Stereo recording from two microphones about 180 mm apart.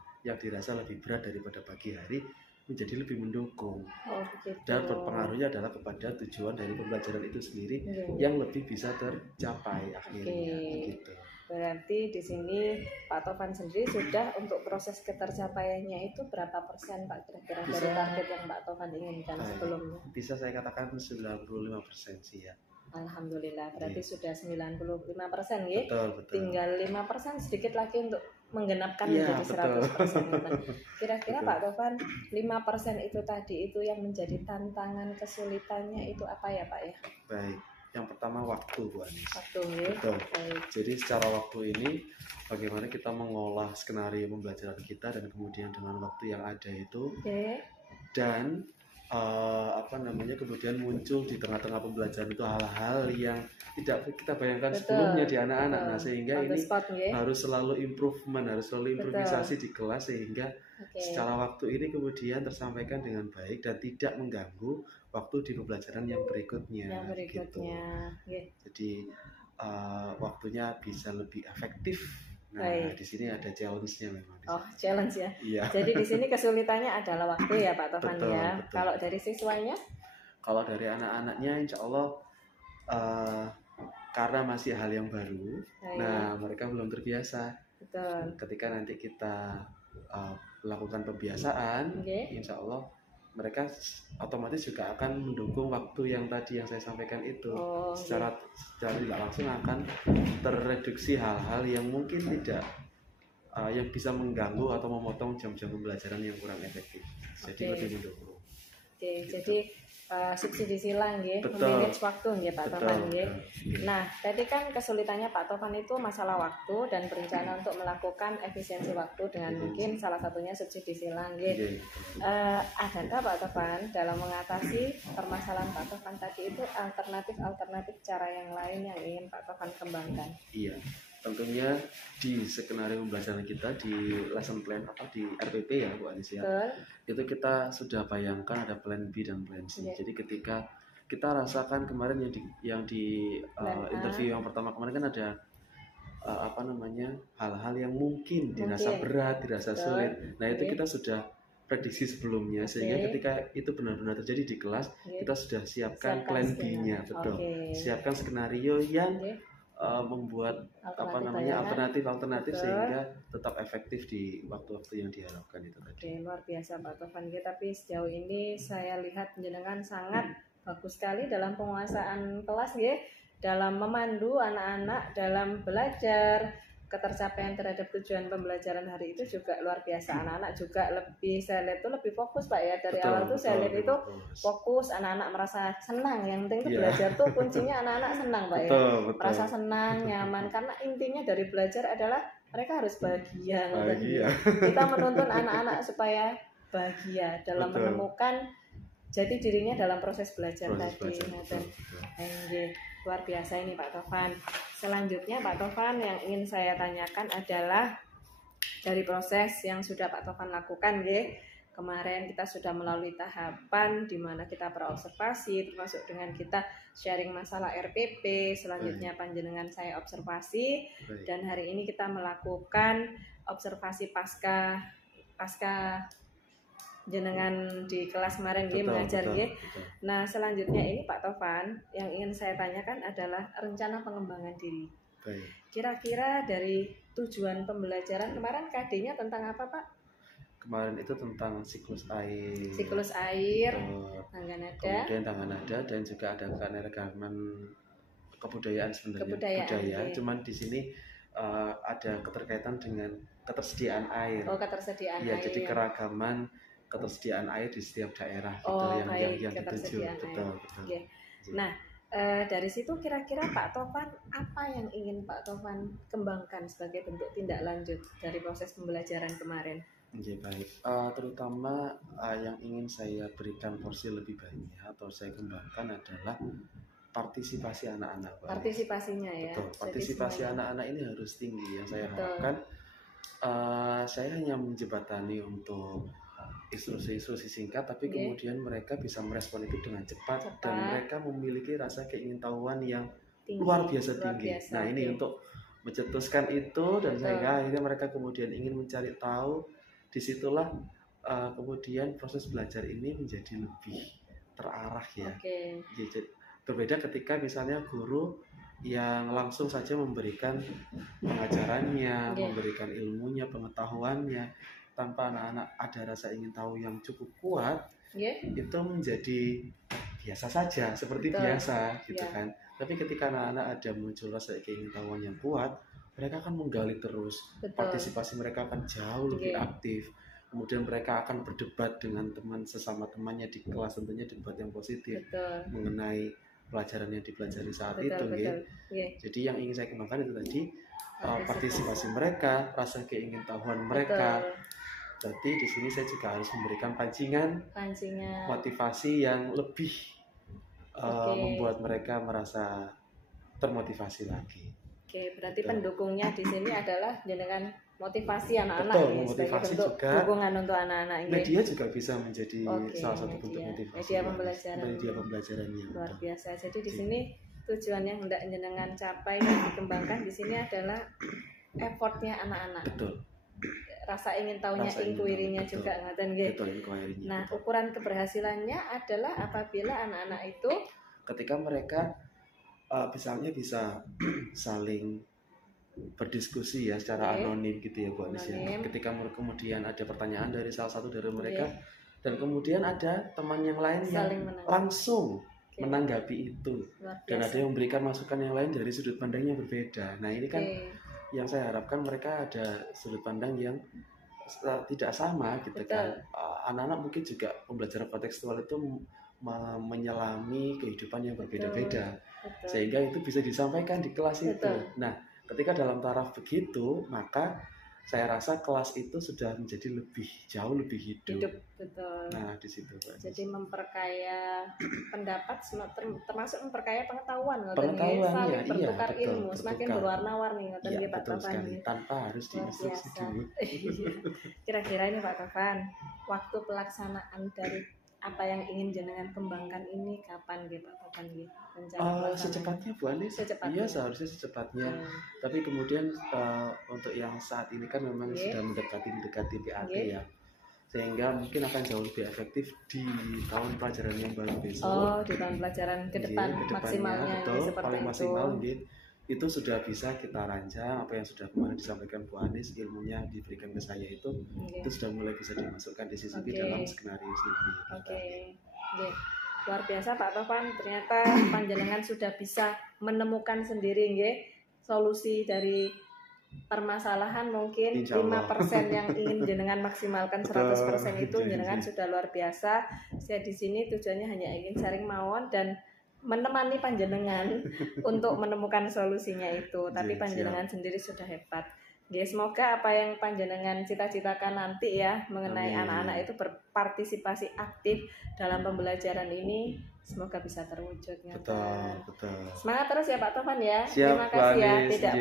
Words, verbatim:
yang dirasa lebih berat daripada pagi hari menjadi lebih mendukung. Oh, dan berpengaruhnya adalah kepada tujuan dari pembelajaran itu sendiri okay. yang lebih bisa tercapai akhirnya. Okay. Begitu. Berarti di sini Pak Tovan sendiri sudah untuk proses ketercapaiannya itu berapa persen Pak kira-kira dari target yang Pak Tovan inginkan nah, sebelumnya? Bisa saya katakan sembilan puluh lima persen sih ya. Alhamdulillah, berarti yeah. sudah sembilan puluh lima persen ya. Betul, betul. Tinggal lima persen sedikit lagi untuk menggenapkan yeah, menjadi seratus persen. Kira-kira betul. Pak Tovan, lima persen itu tadi itu yang menjadi tantangan kesulitannya itu apa ya Pak ya? Baik. Yang pertama waktu, Bu Anis. Waktu, ya. Betul. Baik. Jadi secara waktu ini bagaimana kita mengolah skenario pembelajaran kita dan kemudian dengan waktu yang ada itu okay. dan uh, apa namanya kemudian muncul di tengah-tengah pembelajaran itu hal-hal yang tidak kita bayangkan betul. Sebelumnya di anak-anak. Nah sehingga on ini spot, ya. harus selalu improvement, harus selalu improvisasi betul. Di kelas sehingga okay. secara waktu ini kemudian tersampaikan dengan baik dan tidak mengganggu waktu di pembelajaran yang berikutnya, yang berikutnya. Gitu. Yeah. Jadi uh, waktunya bisa lebih efektif. Nah, baik. Di sini ada challenge-nya memang. Oh, challenge ya. Iya. Jadi di sini kesulitannya adalah waktu ya, Pak Tovan ya. Betul. Kalau dari siswanya? Kalau dari anak-anaknya, insya Allah uh, karena masih hal yang baru, baik. Nah mereka belum terbiasa. Betul. Ketika nanti kita uh, lakukan pembiasaan, okay. insya Allah mereka otomatis juga akan mendukung waktu yang tadi yang saya sampaikan itu. Oh, secara iya. secara tidak langsung akan terreduksi hal-hal yang mungkin tidak uh, yang bisa mengganggu atau memotong jam-jam pembelajaran yang kurang efektif. Jadi okay. lebih mendukung. Oke, okay, gitu. Jadi uh, subsidi silang ya, memanage waktu ya Pak Tovan ya. Nah, tadi kan kesulitannya Pak Tovan itu masalah waktu dan berencana untuk melakukan efisiensi waktu dengan yes. mungkin salah satunya subsidi silang ya. Yes. Uh, adakah Pak Tovan dalam mengatasi permasalahan Pak Tovan tadi itu alternatif-alternatif cara yang lain yang ingin Pak Tovan kembangkan? Iya. Tentunya di skenario pembelajaran kita di lesson plan apa di R P P ya Bu Anis ya. Betul. Itu kita sudah bayangkan ada plan B dan plan C. Yeah. Jadi ketika kita rasakan kemarin yang di yang di uh, interview yang pertama kemarin kan ada uh, apa namanya hal-hal yang mungkin dirasa mungkin. berat, dirasa Betul. sulit. Nah itu okay. kita sudah prediksi sebelumnya okay. sehingga ketika itu benar-benar terjadi di kelas okay. kita sudah siapkan, siapkan plan B-nya, betul. Okay. Siapkan skenario yang okay. Uh, membuat alternatif apa namanya alternatif-alternatif sehingga tetap efektif di waktu-waktu yang diharapkan itu tadi. Oke, luar biasa Pak Tovan. Tapi sejauh ini saya lihat jenengan sangat bagus sekali dalam penguasaan kelas ya, dalam memandu anak-anak dalam belajar. Ketercapaian terhadap tujuan pembelajaran hari itu juga luar biasa. Anak-anak juga lebih, saya lihat itu lebih fokus Pak ya. Dari betul, awal tuh betul, saya lihat itu fokus. fokus, anak-anak merasa senang. Yang penting itu yeah. belajar tuh kuncinya anak-anak senang Pak betul, ya. Betul. Merasa senang, nyaman. Karena intinya dari belajar adalah mereka harus bahagia. bahagia. Kita menuntun anak-anak supaya bahagia dalam betul. menemukan jati dirinya dalam proses belajar proses tadi. Belajar, betul, betul. Luar biasa ini Pak Tovan. Selanjutnya Pak Tovan yang ingin saya tanyakan adalah dari proses yang sudah Pak Tovan lakukan ya. Kemarin kita sudah melalui tahapan di mana kita berobservasi termasuk dengan kita sharing masalah R P P, selanjutnya panjenengan saya observasi Baik. dan hari ini kita melakukan observasi pasca pasca jenengan di kelas kemarin dia mengajar ya. Nah selanjutnya ini Pak Tovan yang ingin saya tanyakan adalah rencana pengembangan diri. Baik. Kira-kira dari tujuan pembelajaran kemarin K D-nya tentang apa Pak? Kemarin itu tentang siklus air. Siklus air, uh, tangga nada. Kemudian tangga nada dan juga ada keanekaragaman kebudayaan sebenarnya. Kebudayaan, budaya. Okay. Cuman di sini uh, ada keterkaitan dengan ketersediaan air. Oh ketersediaan ya, air. Jadi keragaman ketersediaan air di setiap daerah gitu oh, yang baik, yang, yang dituju betul betul. Okay. Nah e, dari situ kira-kira Pak Tovan apa yang ingin Pak Tovan kembangkan sebagai bentuk tindak lanjut dari proses pembelajaran kemarin? Oke, baik, eee, terutama, eee, yang ingin saya berikan porsi lebih banyak atau saya kembangkan adalah partisipasi anak-anak, Mbak. Partisipasinya ya. Betul, partisipasi anak-anak ini harus tinggi. Yang saya Betul. harapkan, eee, saya hanya menjembatani untuk instruksi-instruksi singkat, tapi okay. kemudian mereka bisa merespon itu dengan cepat, cepat. dan mereka memiliki rasa keingintahuan yang tinggi, luar biasa luar tinggi. Biasa, nah ini okay. untuk mencetuskan itu dan Betul. sehingga akhirnya mereka kemudian ingin mencari tahu. Disitulah uh, kemudian proses belajar ini menjadi lebih terarah ya. Okay. Jadi, berbeda ketika misalnya guru yang langsung saja memberikan pengajarannya, okay. memberikan ilmunya, pengetahuannya, tanpa anak-anak ada rasa ingin tahu yang cukup kuat, yeah. itu menjadi biasa saja, seperti Betul. biasa gitu yeah. kan. Tapi ketika anak-anak ada muncul rasa keingintahuan yang kuat, mereka akan menggali terus, Betul. partisipasi mereka akan jauh lebih okay. aktif. Kemudian mereka akan berdebat dengan teman sesama temannya di kelas, tentunya debat yang positif Betul. mengenai pelajaran yang dipelajari saat betul, itu. Betul. Yeah. Jadi yang ingin saya kembangkan itu tadi uh, partisipasi mereka, rasa keingintahuan mereka. Jadi di sini saya juga harus memberikan pancingan, pancingan. motivasi yang lebih uh, okay. membuat mereka merasa termotivasi lagi. Oke, berarti Betul. pendukungnya di sini adalah dengan motivasi anak-anak. Betul, ya, motivasi juga. Dukungan untuk anak-anak. Media juga bisa menjadi okay, salah satu bentuk motivasi. Media pembelajaran. Media pembelajarannya. Luar betul. biasa. Jadi di sini tujuannya hendak jenengan capai dan dikembangkan di sini adalah effortnya anak-anak. Betul. Rasa ingin tahunya, inquiry-nya juga ngaten nggih. Betul, inquiry-nya. Nah, betul. ukuran keberhasilannya adalah apabila anak-anak itu ketika mereka Uh, misalnya bisa saling berdiskusi ya secara okay. anonim gitu ya Bu Anis ya. Ketika kemudian ada pertanyaan dari salah satu dari mereka okay. dan kemudian ada teman yang lain saling yang menanggapi. langsung okay. menanggapi itu dan ada yang memberikan masukan yang lain dari sudut pandang yang berbeda. Nah ini kan okay. yang saya harapkan mereka ada sudut pandang yang tidak sama gitu Betul. kan. Uh, anak-anak mungkin juga pembelajaran kontekstual itu menyelami kehidupan yang berbeda-beda sehingga itu bisa disampaikan di kelas Betul. itu. Nah, ketika dalam taraf begitu, maka saya rasa kelas itu sudah menjadi lebih jauh lebih hidup. hidup betul. Nah, di situ Pak. Jadi memperkaya pendapat termasuk memperkaya pengetahuan, pengetahuan saling ya, bertukar iya, ilmu, betul, semakin berwarna-warni ngoten nggih Pak Tovan. Tanpa harus diinstruksi dulu. Kira-kira ini Pak Tovan, waktu pelaksanaan dari apa yang ingin jenengan kembangkan ini kapan gitu Pak Tovan gitu? Uh, secepatnya Bu Anis. Iya seharusnya secepatnya. Hmm. Tapi kemudian uh, untuk yang saat ini kan memang yeah. sudah mendekati mendekati P A T yeah. ya. Sehingga mungkin akan jauh lebih efektif di tahun pelajaran yang baru besok. Oh, di tahun pelajaran ke depan yeah, maksimalnya betul, seperti paling itu. maksimal gitu. Itu sudah bisa kita rancang apa yang sudah kemarin disampaikan Bu Anis, ilmunya diberikan ke saya itu okay. itu sudah mulai bisa dimasukkan di sisi okay. dalam skenario sendiri. Oke. Okay. Okay. Luar biasa Pak Tovan, ternyata panjenengan sudah bisa menemukan sendiri nggih solusi dari permasalahan mungkin lima persen yang ingin jenengan maksimalkan seratus persen itu jenengan sudah luar biasa. Saya di sini tujuannya hanya ingin sharing mawon dan menemani panjenengan untuk menemukan solusinya itu, tapi panjenengan sendiri sudah hebat. Ya, semoga apa yang panjenengan cita-citakan nanti ya mengenai Amin. anak-anak itu berpartisipasi aktif dalam pembelajaran ini semoga bisa terwujud. Betul, betul. Semangat terus ya Pak Tovan ya. Siap, Terima kasih ya. Tidak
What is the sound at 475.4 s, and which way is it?
Speech, 15° left (ahead or behind).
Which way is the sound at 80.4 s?
20° right (ahead or behind).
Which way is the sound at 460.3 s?
20° right (ahead or behind).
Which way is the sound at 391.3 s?
20° right (ahead or behind).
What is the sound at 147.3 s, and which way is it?
Speech, 20° right (ahead or behind).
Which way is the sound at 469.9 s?
20° left (ahead or behind).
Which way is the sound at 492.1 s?
15° left (ahead or behind).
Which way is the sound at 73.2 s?
20° right (ahead or behind).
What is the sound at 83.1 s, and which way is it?
A man's voice, 25° right (ahead or behind).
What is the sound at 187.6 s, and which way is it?
Speech, 20° right (ahead or behind).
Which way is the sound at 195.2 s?
10° left (ahead or behind).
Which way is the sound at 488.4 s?
15° left (ahead or behind).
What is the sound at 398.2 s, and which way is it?
Speech, 20° right (ahead or behind).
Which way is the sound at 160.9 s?
15° right (ahead or behind).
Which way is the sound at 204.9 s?
25° left (ahead or behind).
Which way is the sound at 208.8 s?
15° left (ahead or behind).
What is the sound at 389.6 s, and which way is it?
Speech, 20° right (ahead or behind).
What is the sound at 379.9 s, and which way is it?
A woman's voice, 10° left (ahead or behind).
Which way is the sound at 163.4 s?
20° right (ahead or behind).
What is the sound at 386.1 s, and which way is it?
Speech, 20° right (ahead or behind).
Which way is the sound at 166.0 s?
15° left (ahead or behind).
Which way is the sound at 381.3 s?
25° right (ahead or behind).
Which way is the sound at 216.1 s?
15° left (ahead or behind).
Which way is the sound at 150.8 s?
20° right (ahead or behind).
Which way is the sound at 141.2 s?
30° right (ahead or behind).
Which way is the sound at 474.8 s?
25° left (ahead or behind).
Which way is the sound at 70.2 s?
20° right (ahead or behind).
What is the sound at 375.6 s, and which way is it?
A woman's voice, 15° left (ahead or behind).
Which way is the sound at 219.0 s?
20° left (ahead or behind).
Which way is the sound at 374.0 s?
15° left (ahead or behind).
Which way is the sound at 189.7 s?
10° left (ahead or behind).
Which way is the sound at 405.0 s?
25° right (ahead or behind).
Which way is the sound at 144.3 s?
20° right (ahead or behind).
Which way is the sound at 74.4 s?
15° left (ahead or behind).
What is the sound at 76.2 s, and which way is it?
Speech, 15° left (ahead or behind).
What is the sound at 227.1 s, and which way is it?
A woman's voice, 15° left (ahead or behind).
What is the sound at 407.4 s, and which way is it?
Speech, 20° right (ahead or behind).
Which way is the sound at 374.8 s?
20° right (ahead or behind).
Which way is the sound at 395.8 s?
20° right (ahead or behind).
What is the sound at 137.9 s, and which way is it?
Speech, 25° right (ahead or behind).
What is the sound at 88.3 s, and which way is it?
A man's voice, 20° right (ahead or behind).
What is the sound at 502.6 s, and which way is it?
Speech, 15° left (ahead or behind).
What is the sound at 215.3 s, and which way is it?
Speech, 30° left (ahead or behind).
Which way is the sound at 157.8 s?
20° right (ahead or behind).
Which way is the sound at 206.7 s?
20° left (ahead or behind).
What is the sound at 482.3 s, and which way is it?
Speech, 15° left (ahead or behind).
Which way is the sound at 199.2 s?
10° left (ahead or behind).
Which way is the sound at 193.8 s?
20° right (ahead or behind).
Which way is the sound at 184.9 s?
10° left (ahead or behind).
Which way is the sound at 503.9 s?
20° right (ahead or behind).